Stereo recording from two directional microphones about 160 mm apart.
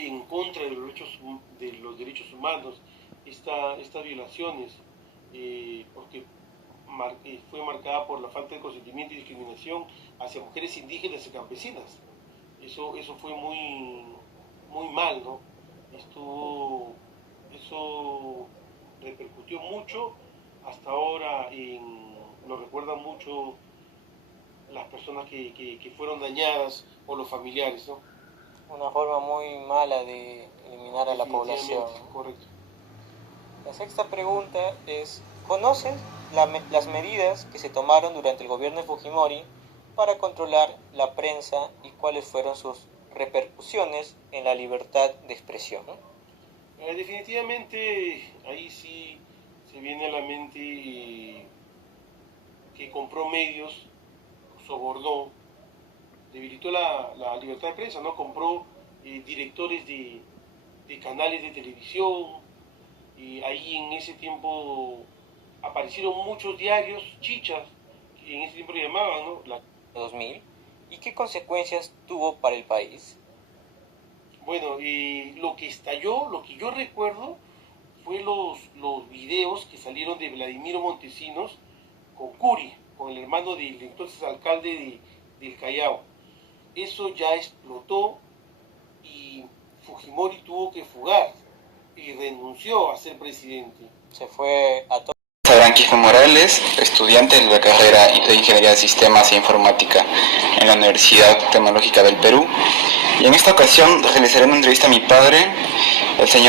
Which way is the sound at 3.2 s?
30° right (ahead or behind).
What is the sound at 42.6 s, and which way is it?
Speech, 30° right (ahead or behind).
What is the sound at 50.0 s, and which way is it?
Speech, 30° right (ahead or behind).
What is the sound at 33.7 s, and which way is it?
Speech, 25° right (ahead or behind).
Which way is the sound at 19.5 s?
25° right (ahead or behind).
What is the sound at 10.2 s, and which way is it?
Speech, 25° right (ahead or behind).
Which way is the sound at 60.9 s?
30° right (ahead or behind).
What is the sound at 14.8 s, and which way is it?
Speech, 30° right (ahead or behind).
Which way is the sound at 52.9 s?
25° right (ahead or behind).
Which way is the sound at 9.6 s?
45° right (ahead or behind).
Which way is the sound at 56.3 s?
30° right (ahead or behind).